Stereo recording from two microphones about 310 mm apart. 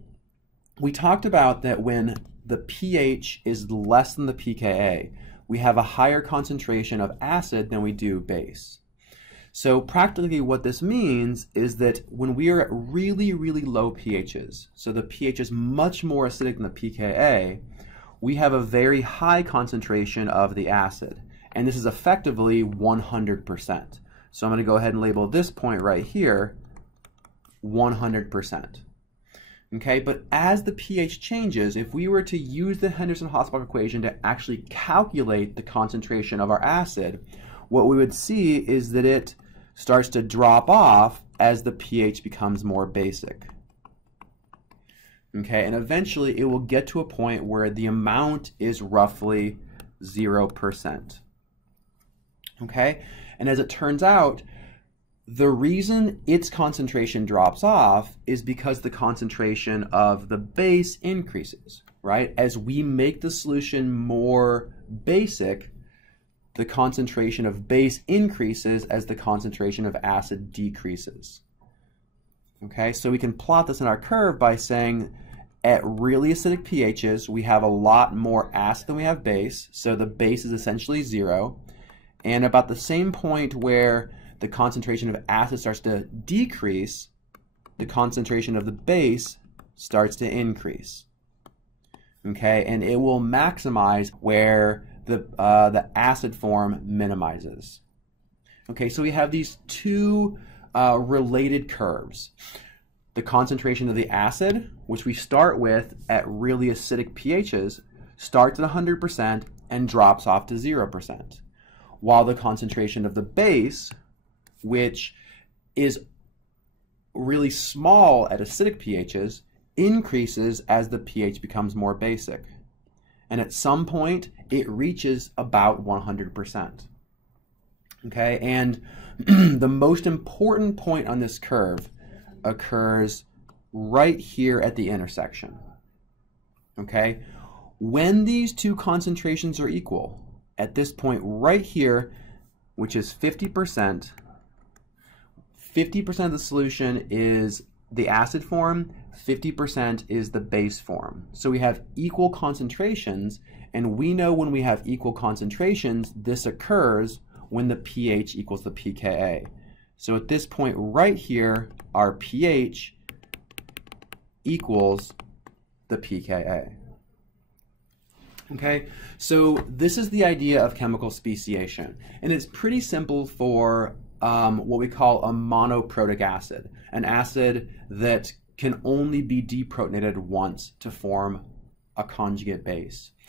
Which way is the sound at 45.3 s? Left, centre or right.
Right.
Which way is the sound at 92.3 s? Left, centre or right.
Right.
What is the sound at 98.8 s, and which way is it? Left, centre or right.
Speech, centre.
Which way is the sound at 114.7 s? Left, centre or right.
Centre.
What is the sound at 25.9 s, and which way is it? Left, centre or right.
Speech, right.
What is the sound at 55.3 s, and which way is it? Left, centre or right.
Speech, centre.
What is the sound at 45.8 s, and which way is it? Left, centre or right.
Speech, right.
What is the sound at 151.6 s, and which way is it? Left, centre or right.
Speech, centre.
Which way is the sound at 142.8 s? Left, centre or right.
Right.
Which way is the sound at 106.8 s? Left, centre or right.
Right.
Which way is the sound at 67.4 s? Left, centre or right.
Centre.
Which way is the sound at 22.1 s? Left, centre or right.
Right.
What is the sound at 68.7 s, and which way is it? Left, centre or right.
Speech, centre.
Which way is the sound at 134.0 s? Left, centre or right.
Centre.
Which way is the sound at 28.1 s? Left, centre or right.
Right.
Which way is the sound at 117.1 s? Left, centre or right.
Right.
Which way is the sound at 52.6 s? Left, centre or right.
Right.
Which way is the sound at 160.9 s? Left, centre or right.
Right.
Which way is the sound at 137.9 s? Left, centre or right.
Centre.